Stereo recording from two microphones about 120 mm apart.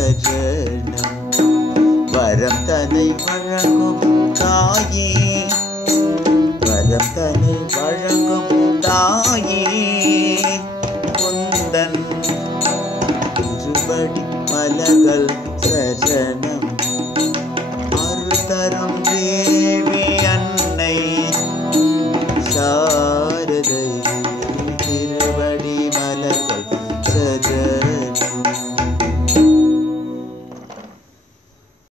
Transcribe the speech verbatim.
வரம் தனை வழங்கும் தாயே, வரம் தனை வழங்கும் தாயே, குந்தன் திருவடி மலர்கள் சரணம். அருள்தரும் தேவி அன்னை சாரதை திருவடி மலர்கள் சரணம்.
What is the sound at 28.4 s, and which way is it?
Music, 50° right (ahead or behind).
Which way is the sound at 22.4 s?
25° left (ahead or behind).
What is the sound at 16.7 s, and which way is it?
Music, 45° right (ahead or behind).